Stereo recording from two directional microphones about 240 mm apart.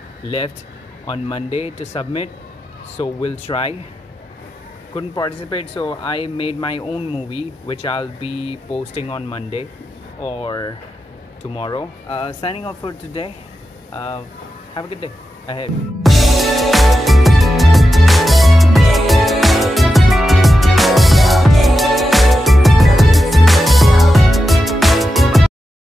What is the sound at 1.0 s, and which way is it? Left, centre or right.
Speech, left.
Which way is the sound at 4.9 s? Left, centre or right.
Centre.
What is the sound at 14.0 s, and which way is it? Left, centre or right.
Speech, left.